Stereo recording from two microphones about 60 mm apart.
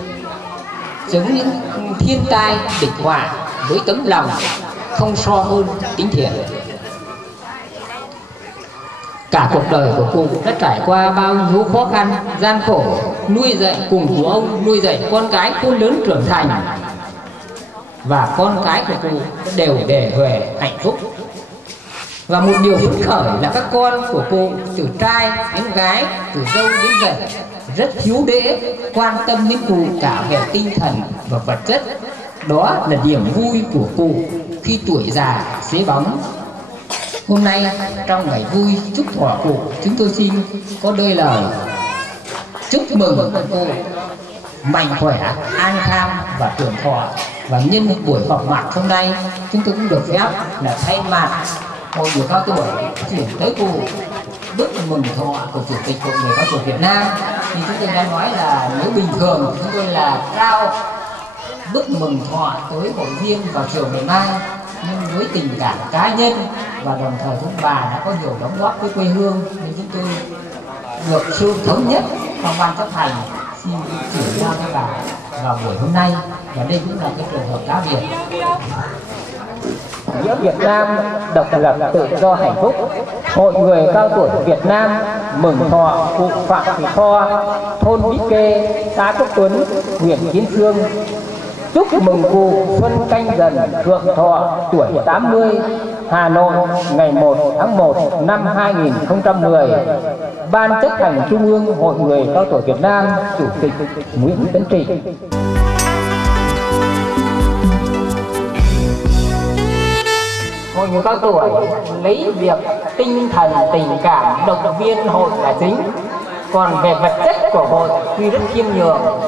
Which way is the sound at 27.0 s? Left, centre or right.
Right.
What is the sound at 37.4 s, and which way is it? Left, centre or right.
A man's voice, right.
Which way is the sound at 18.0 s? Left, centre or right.
Right.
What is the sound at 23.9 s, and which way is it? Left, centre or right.
Speech, right.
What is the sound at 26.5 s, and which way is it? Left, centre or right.
A child's voice, left.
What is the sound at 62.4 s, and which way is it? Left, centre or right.
A woman's voice, right.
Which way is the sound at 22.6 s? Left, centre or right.
Right.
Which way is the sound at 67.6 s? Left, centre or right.
Right.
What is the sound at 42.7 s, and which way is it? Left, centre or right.
A man's voice, right.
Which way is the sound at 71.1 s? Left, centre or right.
Right.